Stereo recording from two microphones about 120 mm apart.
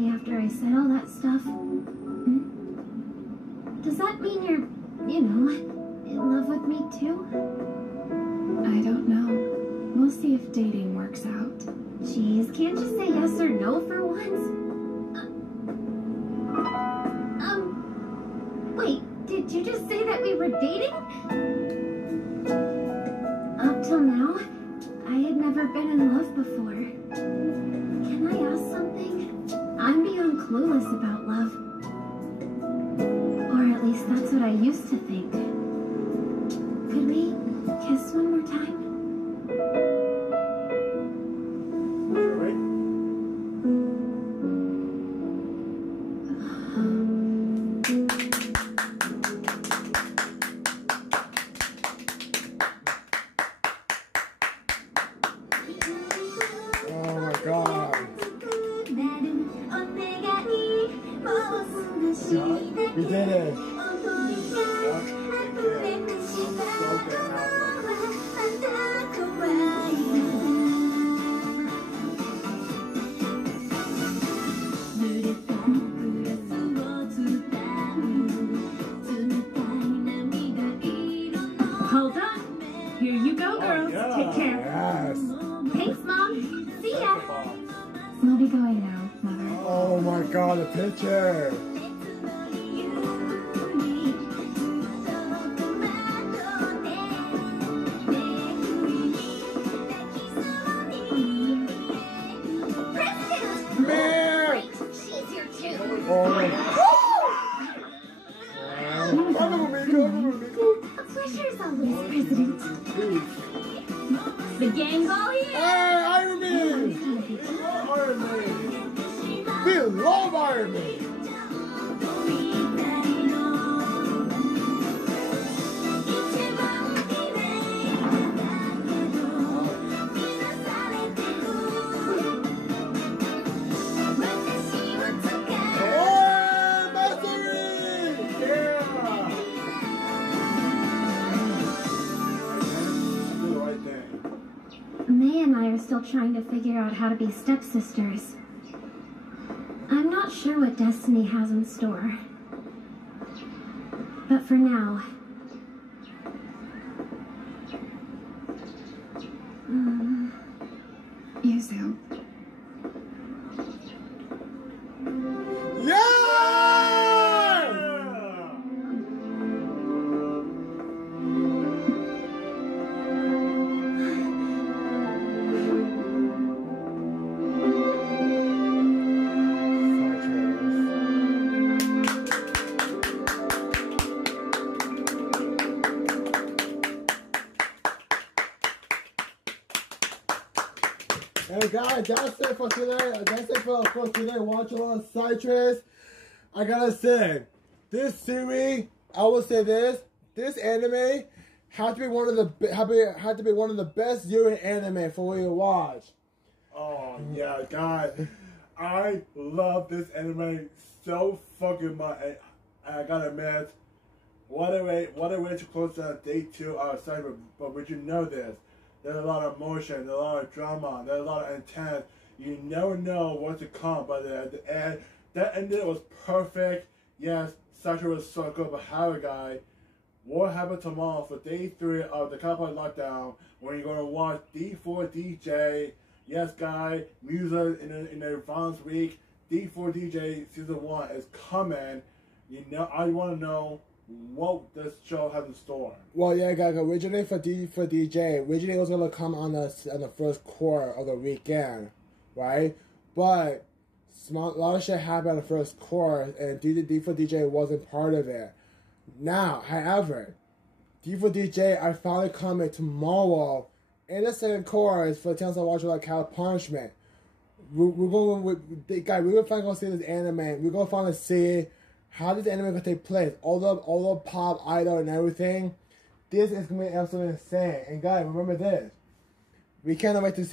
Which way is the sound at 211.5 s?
55° left (ahead or behind).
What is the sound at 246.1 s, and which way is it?
A man's voice, 40° left (ahead or behind).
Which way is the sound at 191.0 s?
50° left (ahead or behind).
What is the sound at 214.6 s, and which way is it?
Speech, 60° left (ahead or behind).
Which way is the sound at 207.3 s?
60° left (ahead or behind).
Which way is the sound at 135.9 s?
25° left (ahead or behind).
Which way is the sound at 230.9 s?
55° left (ahead or behind).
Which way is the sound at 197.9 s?
55° left (ahead or behind).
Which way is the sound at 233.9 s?
55° left (ahead or behind).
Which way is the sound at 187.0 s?
35° left (ahead or behind).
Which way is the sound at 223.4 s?
60° left (ahead or behind).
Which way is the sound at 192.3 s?
55° left (ahead or behind).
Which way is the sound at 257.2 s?
40° left (ahead or behind).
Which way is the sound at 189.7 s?
35° left (ahead or behind).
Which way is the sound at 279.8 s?
35° left (ahead or behind).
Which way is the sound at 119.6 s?
35° left (ahead or behind).